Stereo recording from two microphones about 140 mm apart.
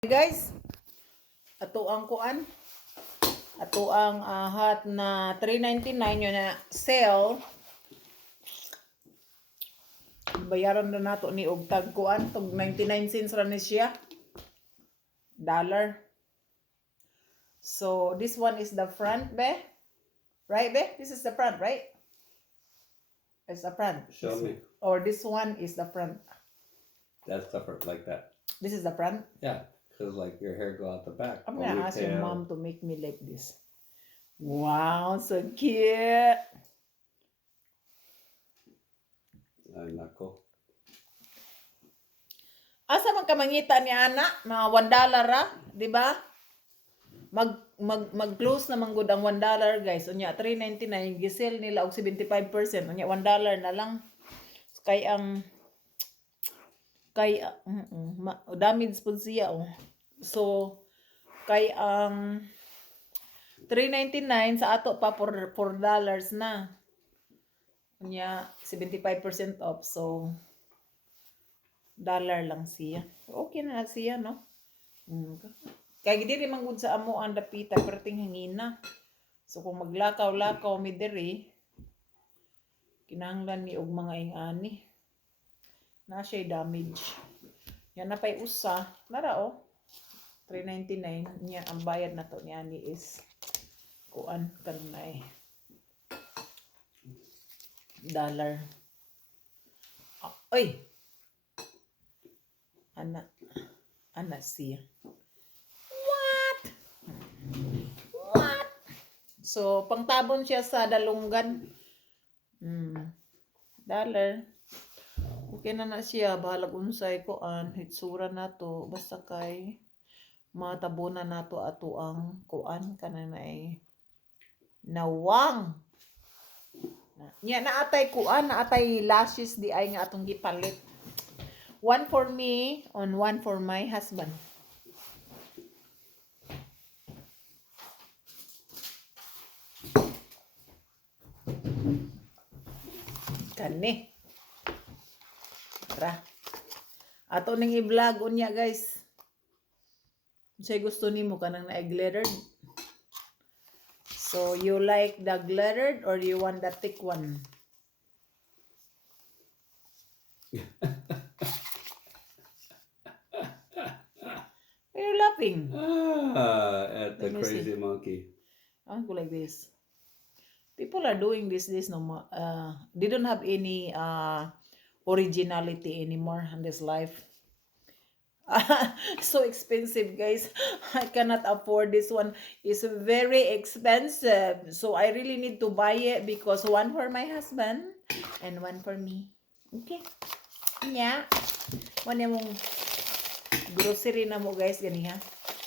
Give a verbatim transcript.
Guys, ato ang kuan, ato ang uh, hot na three ninety-nine yun na sale. Bayaran na nato ni og tag kuan, tog ninety-nine cents ra ni siya. Dollar. So this one is the front, be? Right, be? This is the front, right? It's the front. Show this, me. Or this one is the front. That's the front, like that. This is the front? Yeah. Because like your hair go out the back. I'm gonna ask your mom to make me like this. Wow, so cute. Ay, nako. Asa man ka mangita ni ana, mga one dollar ra, di ba? Mag mag mag-close na man gud ang one dollar, guys. Unya three ninety-nine gisel nila og seventy-five percent. Unya one dollar na lang. Kay ang kay uh, uh, uh, damage po siya oh. So kay ang um, three ninety-nine sa ato pa for four dollars na. Nya seventy-five percent off. So dollar lang siya. Okay na siya, no? Mm. Kay diri man gud sa amo ang dapita perting hangina. So kung maglakaw-lakaw mi diri kinahanglan ni og mga ingani. Na siya damage. Yan na pa'y usa. Nara oh. three ninety-nine. Niya, ang bayad na to niya ni is kuan kanunay. Dollar. Oh, oy! Ana. Ana siya. What? What? So, pangtabon siya sa dalunggan. Hmm. Dollar. Okay na na siya, bahalag unsay ko an hitsura na to, basta kay matabunan na to ato ang kuan kanang naay nawang. Nya naatay kuan, naatay lashes di ay nga atong gipalit. One for me on one for my husband. Kani. Ato ning i-vlog unya guys. Say gusto nimo kanang na glittered. So you like the glittered or you want the thick one? Why are you laughing? Ah, at the crazy see. Monkey. I want to go like this. People are doing this this no uh they don't have any uh originality anymore in this life. So expensive, guys. I cannot afford this one. It's very expensive. So I really need to buy it because one for my husband and one for me. Okay. Yeah. One yung grocery na mo, guys. Gani ha.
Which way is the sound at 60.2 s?
50° right (ahead or behind).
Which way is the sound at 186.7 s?
15° left (ahead or behind).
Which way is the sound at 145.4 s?
30° right (ahead or behind).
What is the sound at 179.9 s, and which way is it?
Cutlery, 15° left (ahead or behind).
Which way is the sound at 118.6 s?
15° left (ahead or behind).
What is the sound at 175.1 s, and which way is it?
Cutlery, 15° left (ahead or behind).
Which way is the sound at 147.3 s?
15° left (ahead or behind).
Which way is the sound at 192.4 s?
5° left (ahead or behind).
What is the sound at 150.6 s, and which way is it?
Speech, 20° left (ahead or behind).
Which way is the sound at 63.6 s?
15° left (ahead or behind).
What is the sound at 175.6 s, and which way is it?
A woman's voice, 50° right (ahead or behind).